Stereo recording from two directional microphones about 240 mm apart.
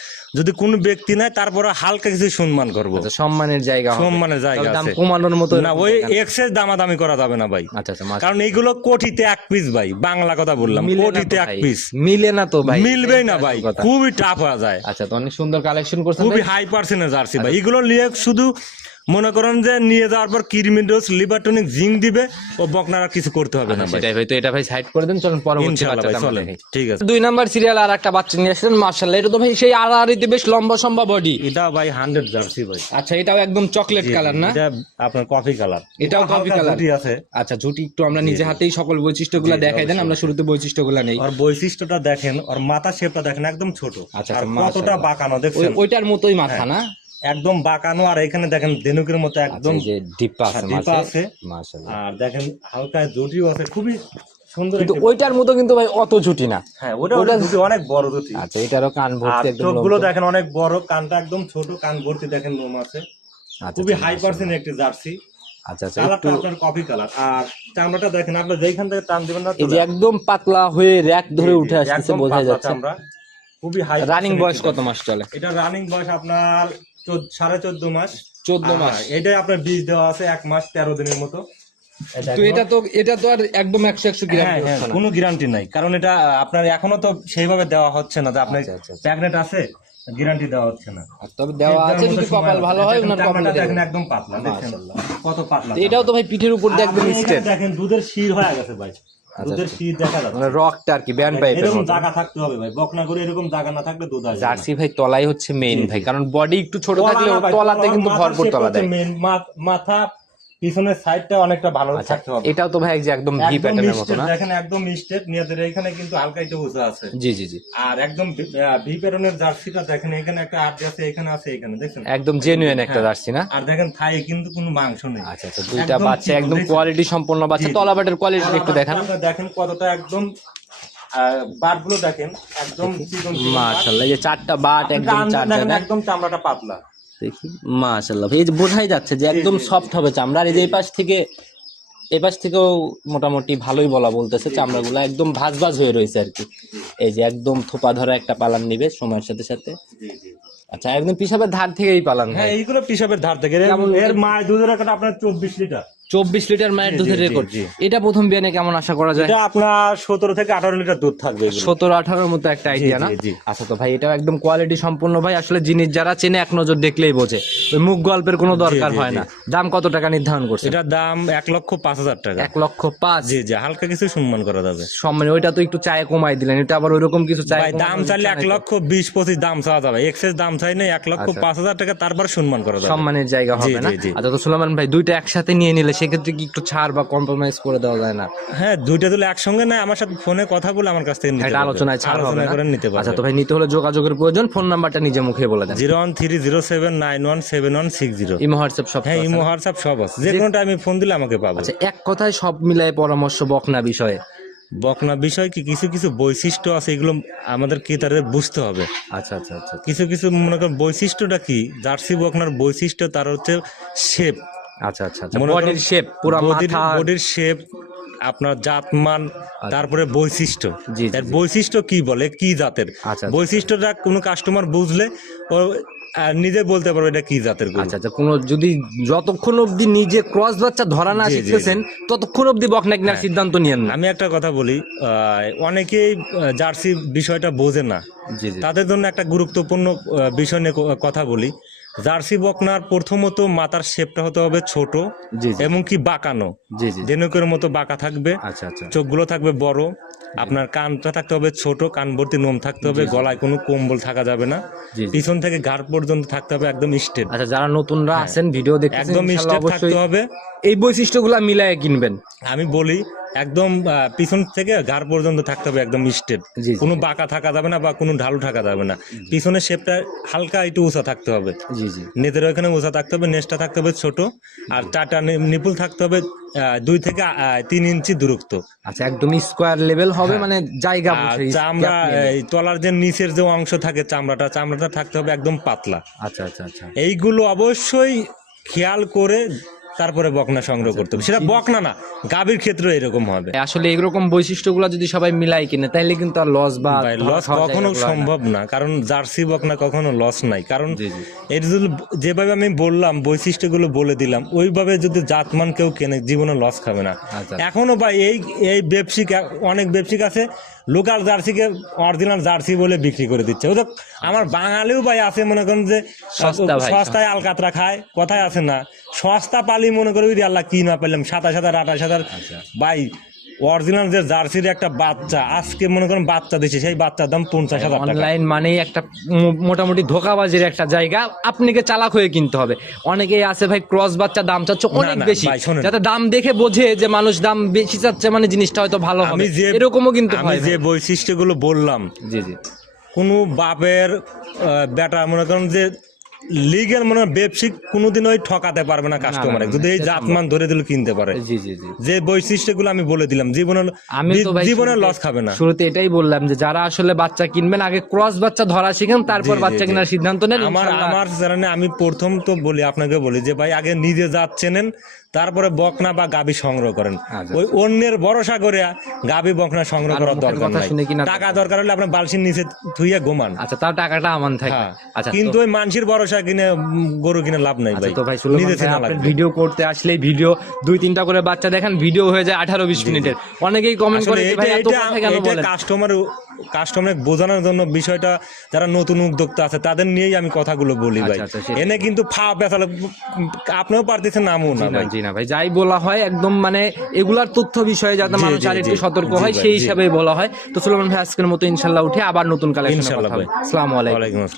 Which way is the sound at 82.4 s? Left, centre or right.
Right.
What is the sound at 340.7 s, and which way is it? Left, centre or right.
A man's voice, left.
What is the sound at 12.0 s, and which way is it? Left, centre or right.
Speech, centre.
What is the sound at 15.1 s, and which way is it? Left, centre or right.
Speech, right.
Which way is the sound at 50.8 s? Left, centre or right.
Left.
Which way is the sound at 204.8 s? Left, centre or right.
Left.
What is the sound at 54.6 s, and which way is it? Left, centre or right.
Speech, left.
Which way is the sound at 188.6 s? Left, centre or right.
Left.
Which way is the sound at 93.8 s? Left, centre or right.
Left.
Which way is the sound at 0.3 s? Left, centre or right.
Left.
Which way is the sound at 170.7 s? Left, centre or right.
Left.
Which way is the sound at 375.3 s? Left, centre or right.
Left.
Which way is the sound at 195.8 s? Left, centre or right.
Left.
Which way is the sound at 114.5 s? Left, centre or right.
Left.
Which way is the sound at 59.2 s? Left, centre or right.
Centre.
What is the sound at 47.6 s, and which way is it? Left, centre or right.
Speech, left.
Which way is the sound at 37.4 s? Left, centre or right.
Right.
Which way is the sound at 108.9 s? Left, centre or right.
Left.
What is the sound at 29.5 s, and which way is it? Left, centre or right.
A man's voice, centre.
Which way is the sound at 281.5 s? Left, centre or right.
Left.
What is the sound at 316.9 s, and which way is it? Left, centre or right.
A man's voice, left.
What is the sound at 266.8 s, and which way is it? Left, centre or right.
A man's voice, left.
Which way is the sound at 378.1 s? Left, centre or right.
Centre.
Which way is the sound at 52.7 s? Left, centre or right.
Left.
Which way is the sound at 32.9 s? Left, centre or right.
Right.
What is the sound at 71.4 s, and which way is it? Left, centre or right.
Speech, centre.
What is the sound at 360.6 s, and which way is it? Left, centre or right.
A man's voice, left.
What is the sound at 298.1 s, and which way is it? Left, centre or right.
A man's voice, left.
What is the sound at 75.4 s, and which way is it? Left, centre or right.
A man's voice, left.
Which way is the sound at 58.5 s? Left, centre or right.
Left.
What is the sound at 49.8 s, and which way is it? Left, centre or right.
Speech, right.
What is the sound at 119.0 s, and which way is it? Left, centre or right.
A man's voice, left.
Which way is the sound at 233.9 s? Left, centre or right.
Left.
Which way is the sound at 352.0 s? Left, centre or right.
Left.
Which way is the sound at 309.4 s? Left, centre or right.
Left.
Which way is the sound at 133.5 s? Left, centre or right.
Centre.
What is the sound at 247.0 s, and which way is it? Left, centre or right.
A man's voice, left.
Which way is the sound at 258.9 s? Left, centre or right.
Left.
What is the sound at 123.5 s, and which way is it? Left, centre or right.
Speech, left.